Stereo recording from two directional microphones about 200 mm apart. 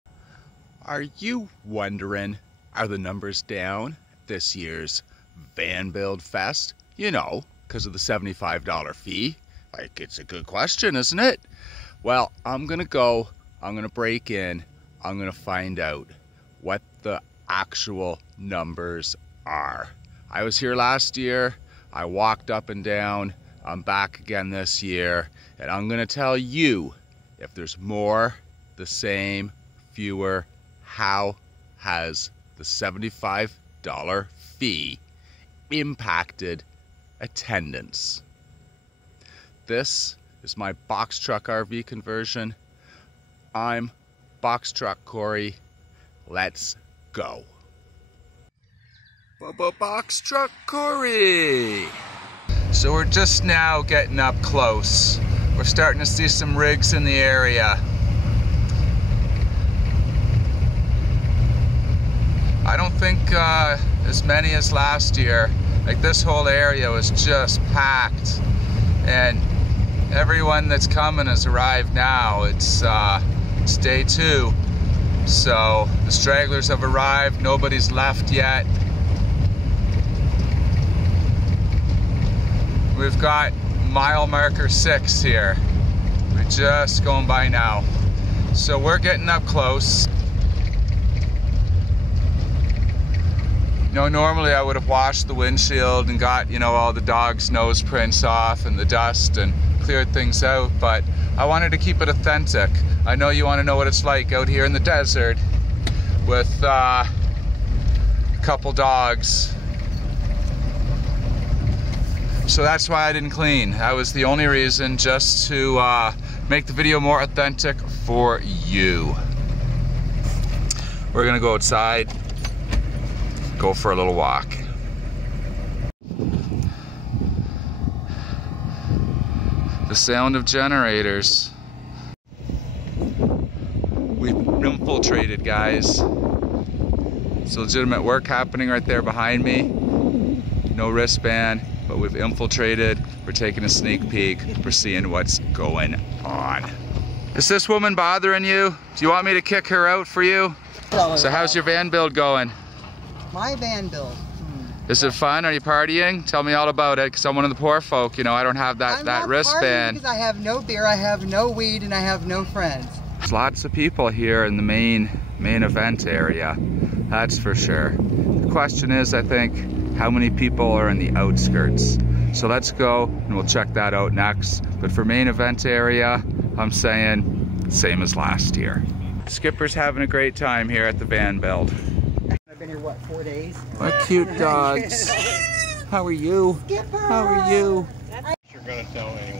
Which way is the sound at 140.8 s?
5° left (ahead or behind).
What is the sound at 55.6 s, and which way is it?
Speech, 10° right (ahead or behind).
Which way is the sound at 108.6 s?
5° right (ahead or behind).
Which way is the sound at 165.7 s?
10° right (ahead or behind).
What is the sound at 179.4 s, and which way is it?
Speech, 10° left (ahead or behind).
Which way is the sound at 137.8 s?
5° left (ahead or behind).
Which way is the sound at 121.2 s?
10° right (ahead or behind).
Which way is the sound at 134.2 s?
Centre (ahead or behind).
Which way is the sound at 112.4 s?
Centre (ahead or behind).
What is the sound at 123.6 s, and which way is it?
Speech, 10° right (ahead or behind).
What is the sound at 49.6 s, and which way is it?
Speech, 20° left (ahead or behind).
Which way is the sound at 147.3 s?
10° right (ahead or behind).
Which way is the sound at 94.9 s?
10° right (ahead or behind).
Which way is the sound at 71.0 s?
10° right (ahead or behind).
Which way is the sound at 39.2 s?
Centre (ahead or behind).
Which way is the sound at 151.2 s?
5° right (ahead or behind).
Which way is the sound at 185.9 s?
25° right (ahead or behind).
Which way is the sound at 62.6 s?
10° right (ahead or behind).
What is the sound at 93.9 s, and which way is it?
Speech, 5° right (ahead or behind).